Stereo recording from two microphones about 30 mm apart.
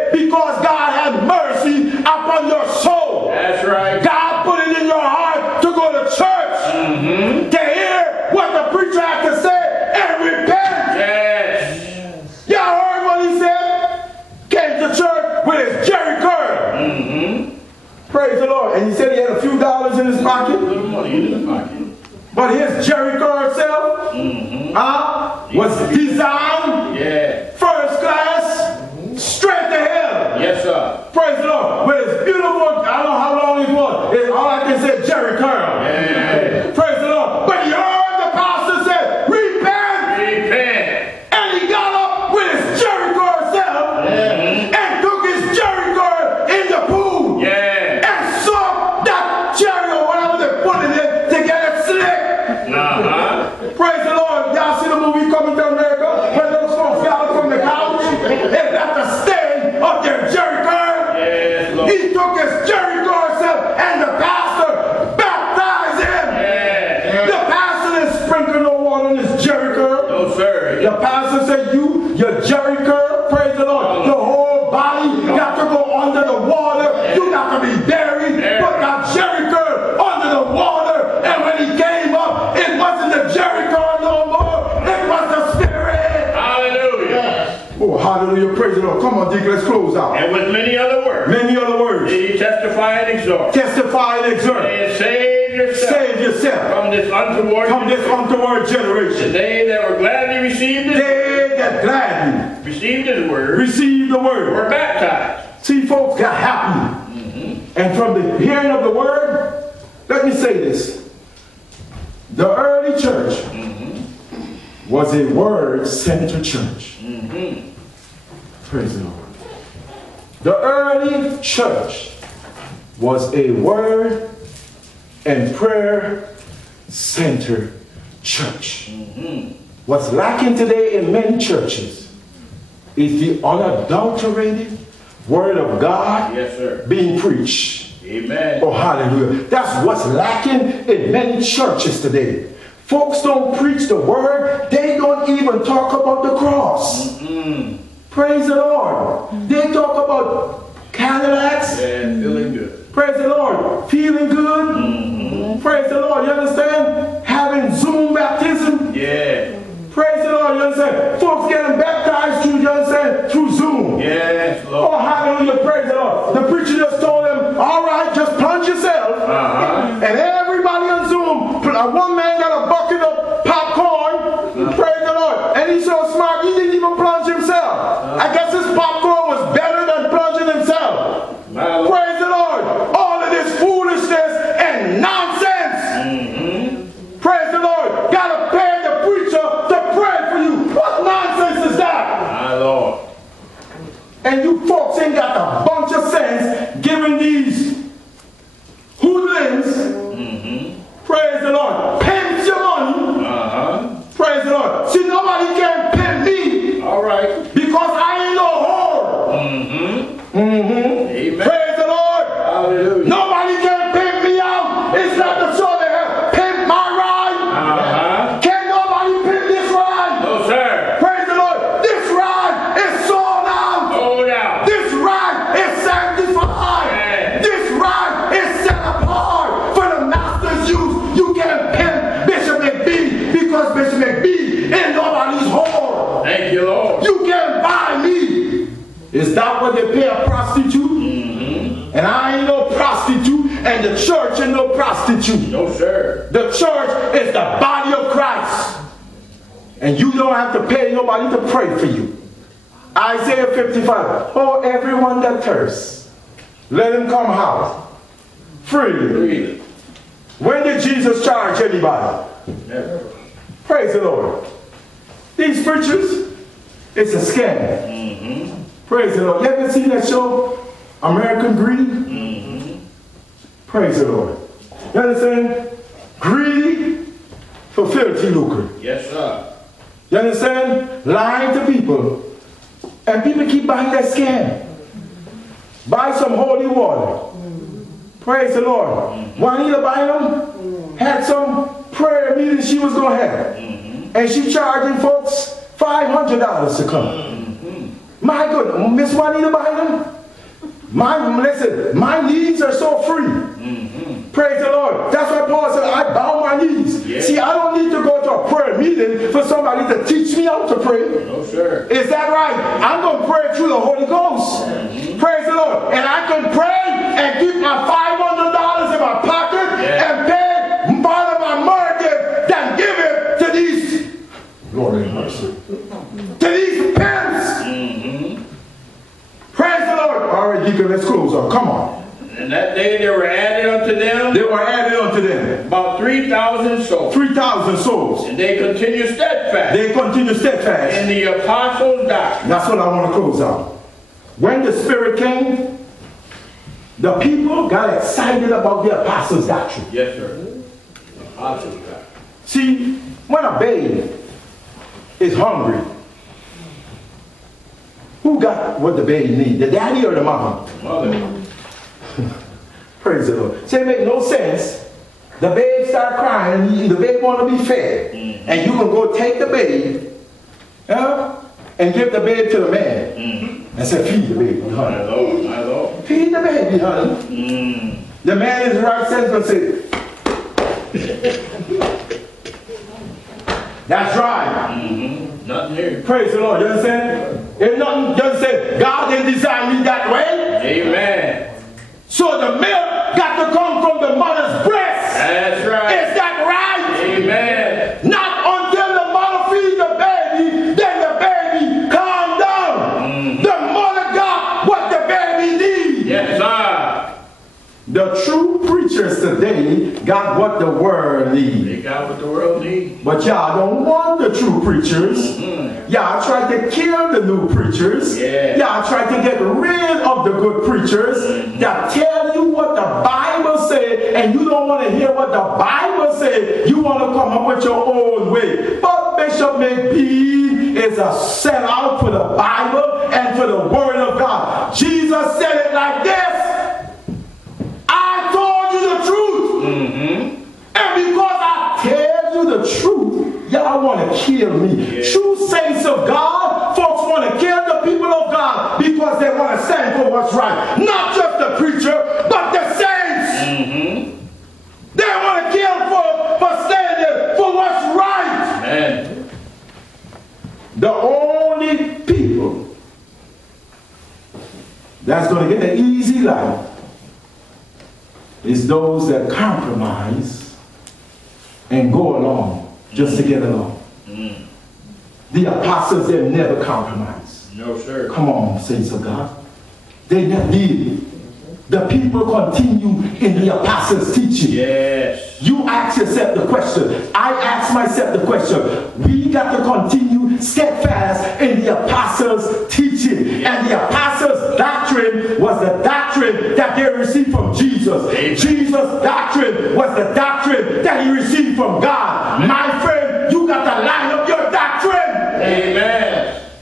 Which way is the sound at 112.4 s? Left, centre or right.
Centre.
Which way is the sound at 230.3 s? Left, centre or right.
Left.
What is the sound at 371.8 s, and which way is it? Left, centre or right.
A man's voice, centre.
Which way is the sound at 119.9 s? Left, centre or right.
Centre.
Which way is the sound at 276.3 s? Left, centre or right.
Left.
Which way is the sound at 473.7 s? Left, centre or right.
Left.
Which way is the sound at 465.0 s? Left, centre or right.
Centre.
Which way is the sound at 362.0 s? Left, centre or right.
Left.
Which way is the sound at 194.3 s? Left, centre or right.
Centre.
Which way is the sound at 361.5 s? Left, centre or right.
Left.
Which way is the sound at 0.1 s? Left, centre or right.
Left.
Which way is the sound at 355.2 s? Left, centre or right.
Left.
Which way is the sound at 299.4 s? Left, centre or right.
Left.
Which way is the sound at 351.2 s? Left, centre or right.
Left.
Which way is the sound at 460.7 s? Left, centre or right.
Centre.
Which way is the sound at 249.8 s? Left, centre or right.
Left.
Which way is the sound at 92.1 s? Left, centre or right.
Left.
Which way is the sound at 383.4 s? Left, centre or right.
Centre.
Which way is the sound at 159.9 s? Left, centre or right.
Left.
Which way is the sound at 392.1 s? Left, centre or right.
Left.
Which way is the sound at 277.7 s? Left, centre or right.
Left.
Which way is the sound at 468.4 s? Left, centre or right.
Left.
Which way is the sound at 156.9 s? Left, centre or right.
Left.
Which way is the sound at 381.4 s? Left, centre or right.
Left.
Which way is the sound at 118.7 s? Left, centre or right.
Centre.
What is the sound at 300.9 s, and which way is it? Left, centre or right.
A man's voice, left.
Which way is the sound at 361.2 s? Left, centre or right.
Left.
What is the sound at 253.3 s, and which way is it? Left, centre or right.
A man's voice, left.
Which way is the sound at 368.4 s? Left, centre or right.
Centre.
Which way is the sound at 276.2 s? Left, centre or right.
Left.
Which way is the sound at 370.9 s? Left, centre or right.
Centre.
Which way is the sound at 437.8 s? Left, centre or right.
Centre.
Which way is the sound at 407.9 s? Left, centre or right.
Left.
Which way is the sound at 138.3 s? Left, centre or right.
Left.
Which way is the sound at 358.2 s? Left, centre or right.
Left.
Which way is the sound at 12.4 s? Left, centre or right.
Left.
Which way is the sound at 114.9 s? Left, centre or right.
Centre.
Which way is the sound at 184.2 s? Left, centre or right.
Left.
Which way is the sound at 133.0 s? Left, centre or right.
Left.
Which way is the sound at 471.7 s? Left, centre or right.
Centre.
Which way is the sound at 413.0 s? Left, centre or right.
Left.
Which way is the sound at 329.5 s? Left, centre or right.
Centre.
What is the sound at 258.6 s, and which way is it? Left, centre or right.
A man's voice, centre.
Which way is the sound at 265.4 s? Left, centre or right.
Centre.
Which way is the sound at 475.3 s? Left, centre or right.
Left.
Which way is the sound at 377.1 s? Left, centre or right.
Left.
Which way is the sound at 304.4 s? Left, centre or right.
Left.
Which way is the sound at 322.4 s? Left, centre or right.
Left.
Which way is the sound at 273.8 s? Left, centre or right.
Centre.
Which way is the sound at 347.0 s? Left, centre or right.
Centre.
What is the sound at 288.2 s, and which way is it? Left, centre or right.
A man's voice, left.